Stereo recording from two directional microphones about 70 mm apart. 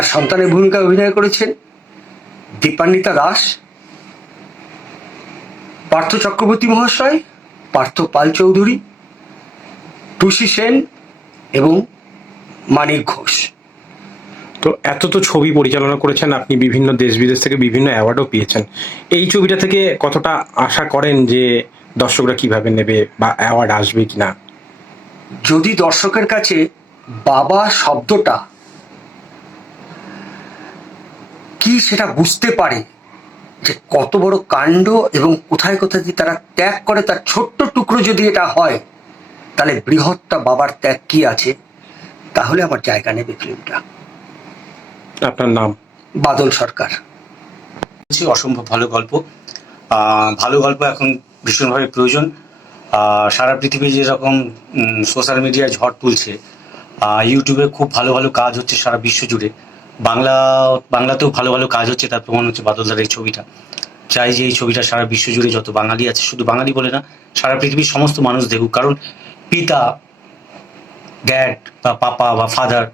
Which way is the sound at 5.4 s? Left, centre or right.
Centre.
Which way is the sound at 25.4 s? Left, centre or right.
Left.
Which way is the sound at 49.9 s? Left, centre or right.
Left.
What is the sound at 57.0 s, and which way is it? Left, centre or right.
A man's voice, left.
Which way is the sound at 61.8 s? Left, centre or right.
Left.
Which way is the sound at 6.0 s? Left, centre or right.
Left.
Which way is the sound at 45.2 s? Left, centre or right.
Left.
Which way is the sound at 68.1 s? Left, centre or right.
Left.